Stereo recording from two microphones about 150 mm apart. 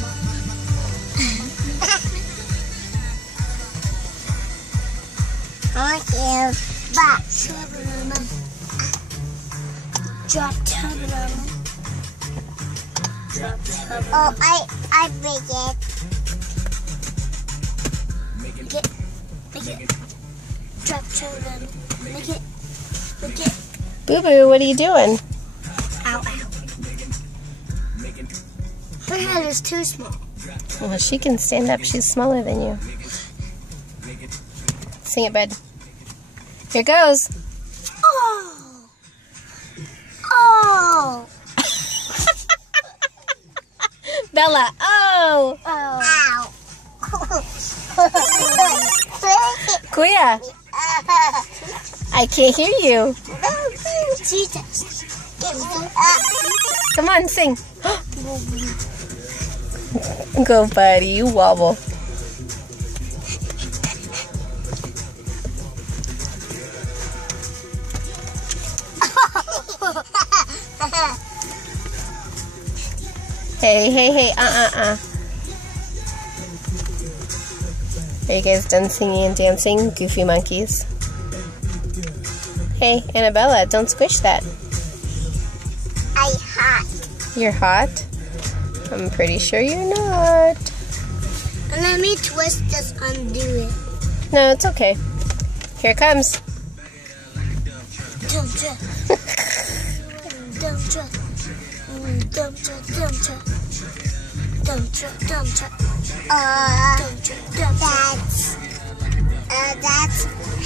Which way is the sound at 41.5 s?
30° left (ahead or behind).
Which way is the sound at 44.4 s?
40° left (ahead or behind).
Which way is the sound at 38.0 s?
10° left (ahead or behind).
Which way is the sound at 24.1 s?
50° left (ahead or behind).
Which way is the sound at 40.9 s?
20° left (ahead or behind).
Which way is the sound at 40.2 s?
10° left (ahead or behind).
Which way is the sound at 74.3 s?
25° left (ahead or behind).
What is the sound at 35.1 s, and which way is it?
Speech, 15° left (ahead or behind).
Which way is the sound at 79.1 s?
30° left (ahead or behind).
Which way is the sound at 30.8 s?
25° left (ahead or behind).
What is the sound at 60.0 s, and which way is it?
Speech, 25° left (ahead or behind).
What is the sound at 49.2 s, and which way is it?
A child's voice, 20° left (ahead or behind).